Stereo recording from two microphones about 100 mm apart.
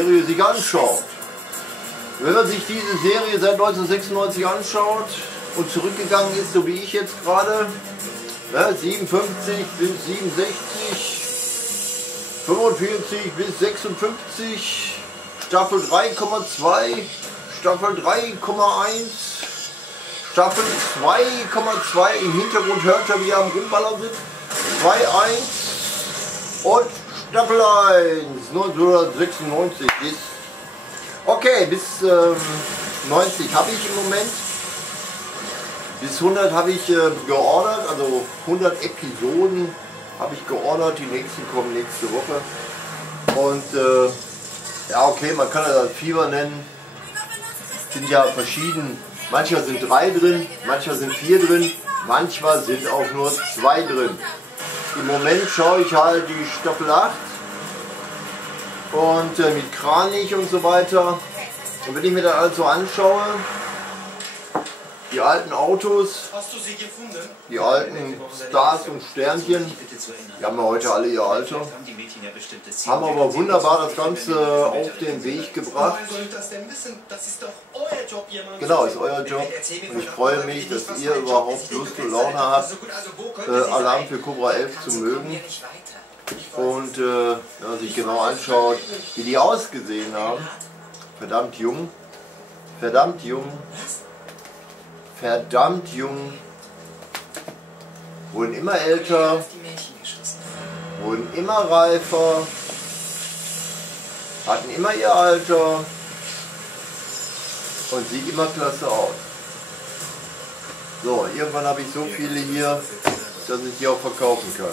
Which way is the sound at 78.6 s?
Centre (ahead or behind).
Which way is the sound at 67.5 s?
5° right (ahead or behind).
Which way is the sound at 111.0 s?
15° right (ahead or behind).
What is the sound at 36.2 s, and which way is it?
Speech, 5° right (ahead or behind).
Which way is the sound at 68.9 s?
10° right (ahead or behind).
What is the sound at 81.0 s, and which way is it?
Speech, 10° right (ahead or behind).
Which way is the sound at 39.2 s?
15° right (ahead or behind).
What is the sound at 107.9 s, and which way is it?
Speech, 10° right (ahead or behind).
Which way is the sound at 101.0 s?
5° right (ahead or behind).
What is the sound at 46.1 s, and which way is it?
Speech, 5° right (ahead or behind).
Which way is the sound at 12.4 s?
15° right (ahead or behind).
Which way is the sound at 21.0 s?
5° right (ahead or behind).